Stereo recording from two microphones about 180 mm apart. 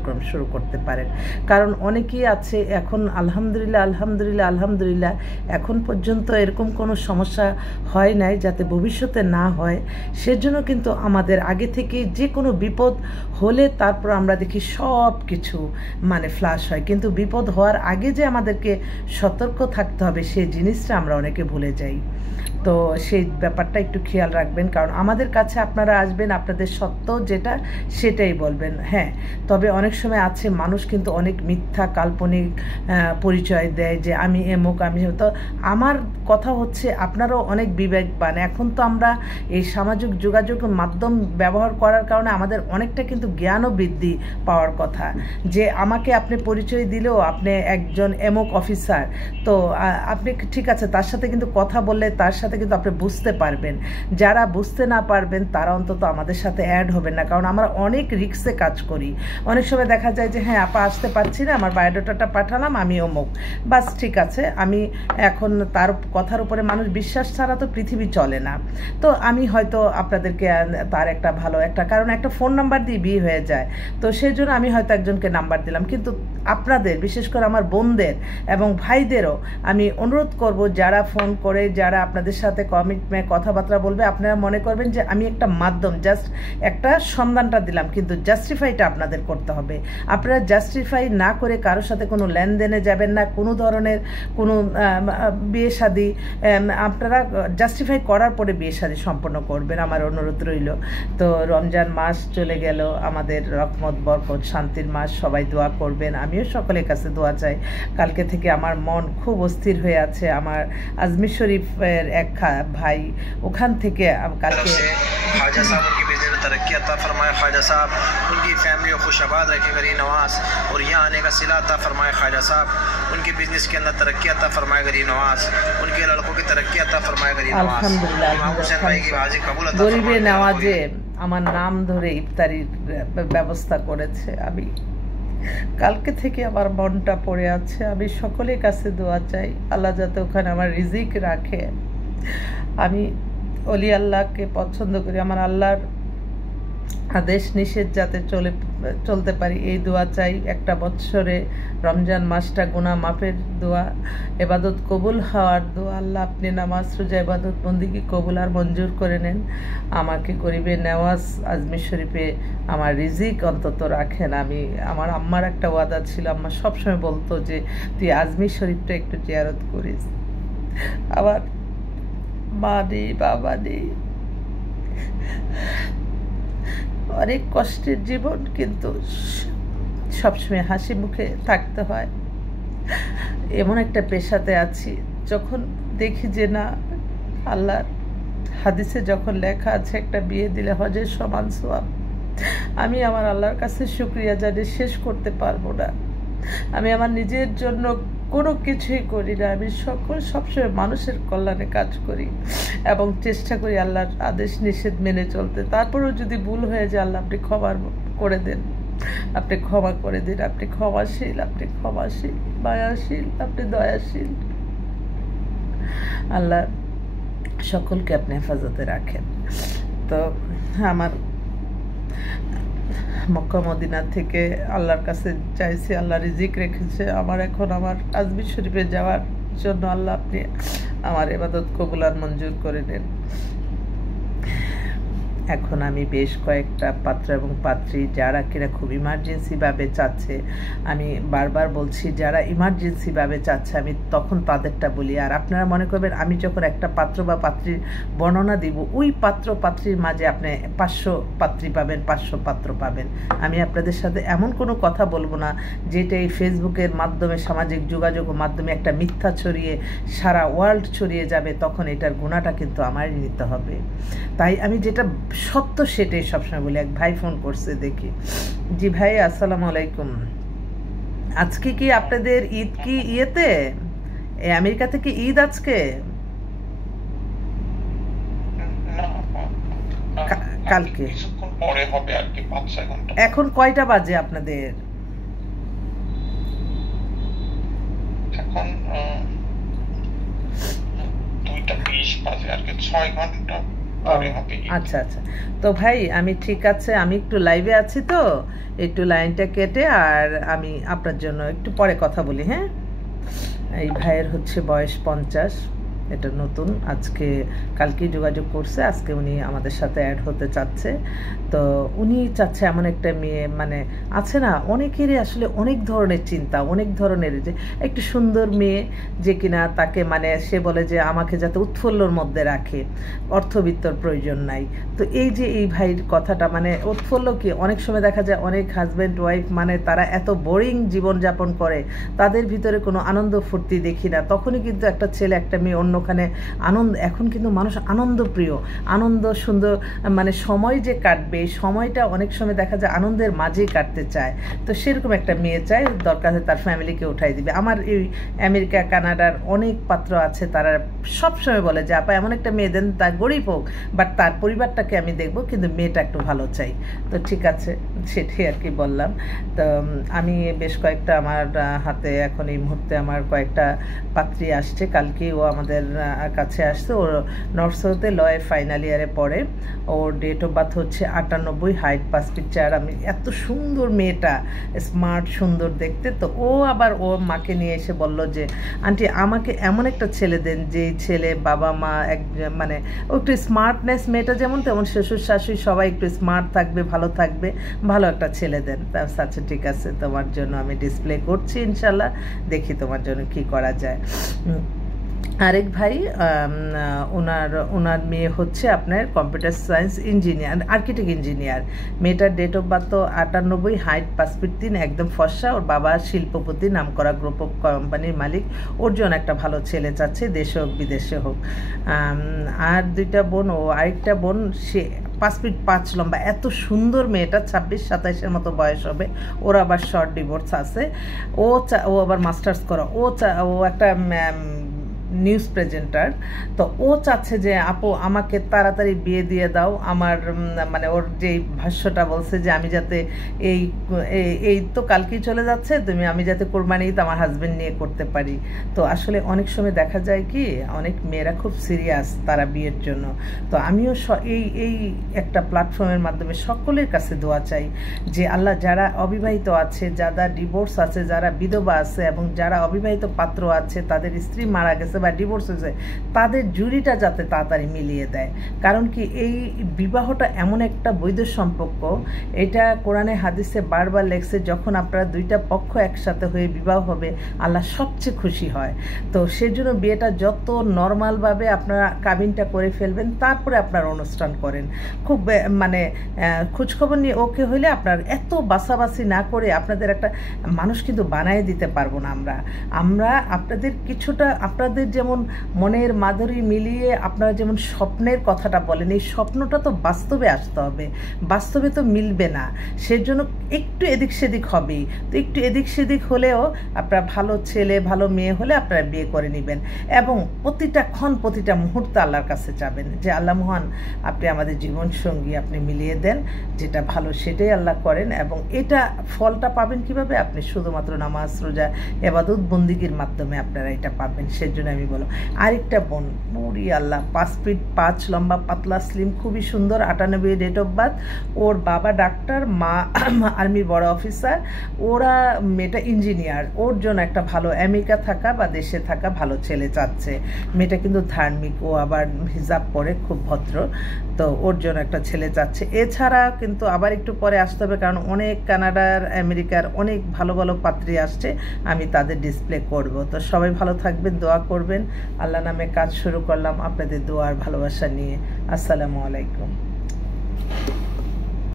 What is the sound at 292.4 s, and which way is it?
A woman's voice, centre (ahead or behind).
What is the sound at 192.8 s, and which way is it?
Speech, 5° right (ahead or behind).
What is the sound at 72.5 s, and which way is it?
Speech, 5° right (ahead or behind).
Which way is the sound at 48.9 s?
5° right (ahead or behind).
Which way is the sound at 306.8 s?
5° right (ahead or behind).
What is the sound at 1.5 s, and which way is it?
A woman's voice, centre (ahead or behind).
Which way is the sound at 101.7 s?
5° right (ahead or behind).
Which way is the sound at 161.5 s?
Centre (ahead or behind).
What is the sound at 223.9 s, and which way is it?
Speech, centre (ahead or behind).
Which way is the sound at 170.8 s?
Centre (ahead or behind).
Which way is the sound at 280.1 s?
Centre (ahead or behind).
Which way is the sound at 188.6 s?
Centre (ahead or behind).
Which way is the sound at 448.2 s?
Centre (ahead or behind).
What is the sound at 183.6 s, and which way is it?
A woman's voice, 5° right (ahead or behind).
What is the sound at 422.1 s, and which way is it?
Speech, centre (ahead or behind).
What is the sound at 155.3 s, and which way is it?
Speech, 10° left (ahead or behind).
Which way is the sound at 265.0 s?
Centre (ahead or behind).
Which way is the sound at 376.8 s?
Centre (ahead or behind).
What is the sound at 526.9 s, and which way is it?
A woman's voice, 5° right (ahead or behind).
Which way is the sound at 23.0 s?
5° right (ahead or behind).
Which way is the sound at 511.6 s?
5° right (ahead or behind).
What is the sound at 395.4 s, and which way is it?
Speech, centre (ahead or behind).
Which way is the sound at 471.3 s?
Centre (ahead or behind).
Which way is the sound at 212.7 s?
5° right (ahead or behind).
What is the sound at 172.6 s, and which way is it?
A woman's voice, centre (ahead or behind).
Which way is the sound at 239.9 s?
Centre (ahead or behind).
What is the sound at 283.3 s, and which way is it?
Speech, 15° left (ahead or behind).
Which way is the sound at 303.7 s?
Centre (ahead or behind).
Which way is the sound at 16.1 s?
5° right (ahead or behind).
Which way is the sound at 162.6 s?
5° right (ahead or behind).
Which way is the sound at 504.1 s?
5° right (ahead or behind).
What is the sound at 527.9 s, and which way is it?
Speech, centre (ahead or behind).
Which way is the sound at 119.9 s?
15° right (ahead or behind).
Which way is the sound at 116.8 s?
15° right (ahead or behind).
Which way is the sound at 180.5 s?
Centre (ahead or behind).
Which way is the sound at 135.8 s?
Centre (ahead or behind).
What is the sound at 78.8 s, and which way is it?
Speech, centre (ahead or behind).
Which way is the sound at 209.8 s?
Centre (ahead or behind).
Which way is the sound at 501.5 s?
Centre (ahead or behind).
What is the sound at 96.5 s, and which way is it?
Speech, centre (ahead or behind).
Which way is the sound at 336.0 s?
5° right (ahead or behind).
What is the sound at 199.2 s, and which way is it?
Speech, centre (ahead or behind).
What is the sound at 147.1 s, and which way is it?
Speech, centre (ahead or behind).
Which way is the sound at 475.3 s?
Centre (ahead or behind).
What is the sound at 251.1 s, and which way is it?
Speech, 15° left (ahead or behind).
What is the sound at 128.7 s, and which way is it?
A man's voice, 10° right (ahead or behind).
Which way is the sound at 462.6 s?
5° right (ahead or behind).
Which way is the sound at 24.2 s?
Centre (ahead or behind).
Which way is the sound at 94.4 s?
5° right (ahead or behind).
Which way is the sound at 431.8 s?
Centre (ahead or behind).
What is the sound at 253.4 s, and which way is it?
Speech, 5° right (ahead or behind).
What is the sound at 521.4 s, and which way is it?
A woman's voice, 5° right (ahead or behind).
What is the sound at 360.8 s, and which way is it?
Speech, 5° right (ahead or behind).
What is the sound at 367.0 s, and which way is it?
Speech, 15° left (ahead or behind).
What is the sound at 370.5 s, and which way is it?
Speech, 5° right (ahead or behind).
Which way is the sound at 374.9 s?
10° left (ahead or behind).